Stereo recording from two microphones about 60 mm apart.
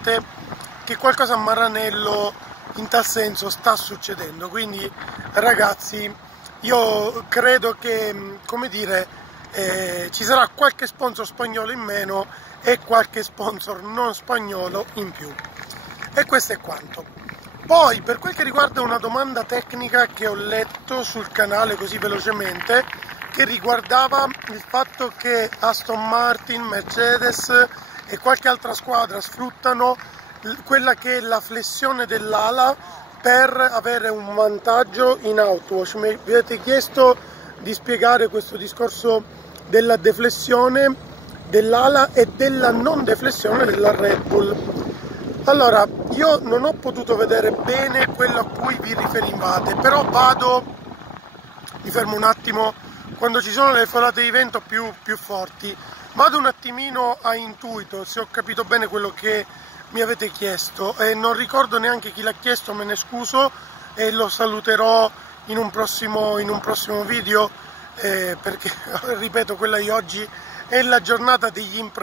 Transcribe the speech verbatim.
che qualcosa a Maranello in tal senso sta succedendo. Quindi ragazzi, io credo che, come dire, eh, ci sarà qualche sponsor spagnolo in meno e qualche sponsor non spagnolo in più, e questo è quanto. Poi per quel che riguarda una domanda tecnica che ho letto sul canale così velocemente, che riguardava il fatto che Aston Martin, Mercedes e qualche altra squadra sfruttano quella che è la flessione dell'ala per avere un vantaggio in outwash. Mi avete chiesto di spiegare questo discorso della deflessione dell'ala e della non deflessione della Red Bull. Allora, io non ho potuto vedere bene quello a cui vi riferivate, però vado, mi fermo un attimo, quando ci sono le folate di vento più, più forti, vado un attimino a intuito se ho capito bene quello che mi avete chiesto, e non ricordo neanche chi l'ha chiesto, me ne scuso, e lo saluterò in un prossimo, in un prossimo video, eh, perché ripeto, quella di oggi è la giornata degli imprenditori.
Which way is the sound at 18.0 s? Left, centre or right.
Left.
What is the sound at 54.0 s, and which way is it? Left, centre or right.
Speech, left.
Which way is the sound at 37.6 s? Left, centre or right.
Left.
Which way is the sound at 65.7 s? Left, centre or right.
Left.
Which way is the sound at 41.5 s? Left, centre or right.
Left.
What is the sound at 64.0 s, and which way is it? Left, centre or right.
Speech, left.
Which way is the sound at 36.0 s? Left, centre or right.
Left.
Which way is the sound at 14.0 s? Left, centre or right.
Left.